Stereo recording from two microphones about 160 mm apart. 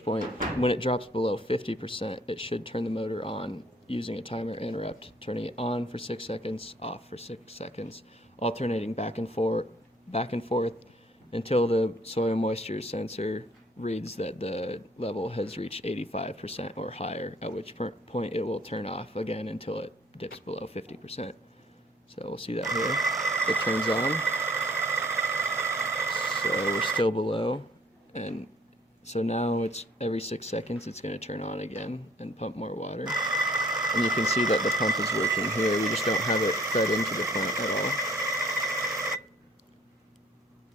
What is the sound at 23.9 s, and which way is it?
Speech, 10° left (ahead or behind).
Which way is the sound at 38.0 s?
20° right (ahead or behind).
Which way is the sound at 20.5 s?
40° left (ahead or behind).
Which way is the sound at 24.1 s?
15° right (ahead or behind).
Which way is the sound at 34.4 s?
25° right (ahead or behind).